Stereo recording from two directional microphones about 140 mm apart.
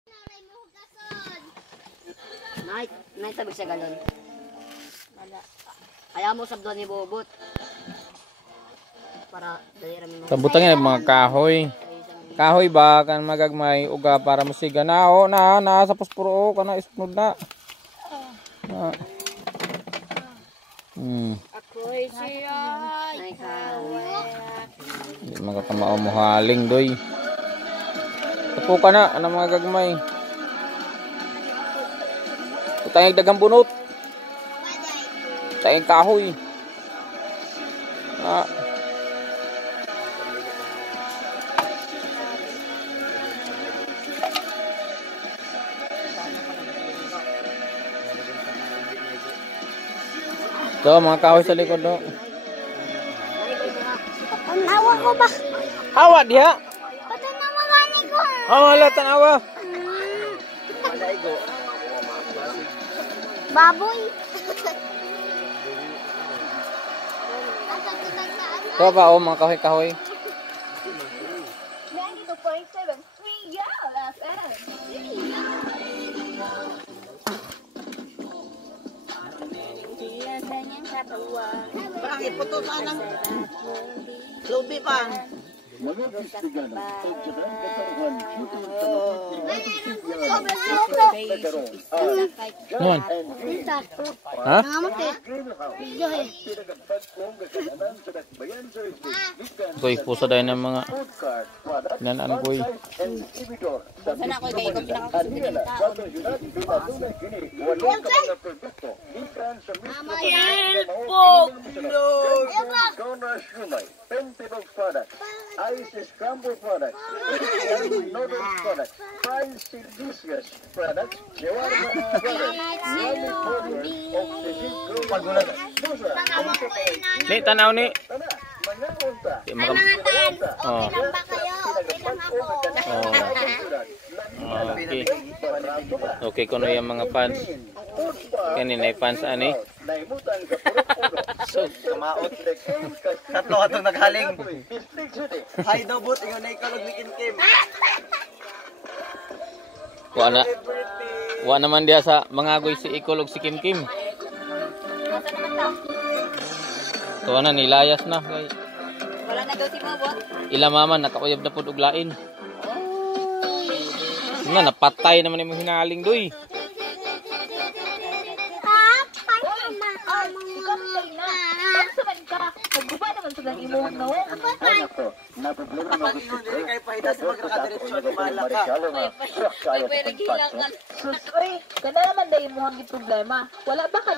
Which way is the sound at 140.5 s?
5° right (ahead or behind).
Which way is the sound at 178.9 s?
25° left (ahead or behind).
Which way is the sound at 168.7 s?
15° left (ahead or behind).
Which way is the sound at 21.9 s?
30° left (ahead or behind).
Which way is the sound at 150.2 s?
30° right (ahead or behind).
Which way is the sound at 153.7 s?
35° right (ahead or behind).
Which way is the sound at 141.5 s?
20° right (ahead or behind).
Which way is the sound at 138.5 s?
5° right (ahead or behind).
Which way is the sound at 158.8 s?
25° right (ahead or behind).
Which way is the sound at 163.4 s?
40° right (ahead or behind).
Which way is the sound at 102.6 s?
25° left (ahead or behind).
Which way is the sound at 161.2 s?
35° right (ahead or behind).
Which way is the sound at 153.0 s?
45° right (ahead or behind).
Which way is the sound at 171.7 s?
5° left (ahead or behind).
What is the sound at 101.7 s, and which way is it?
Speech, 25° left (ahead or behind).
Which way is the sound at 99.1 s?
30° left (ahead or behind).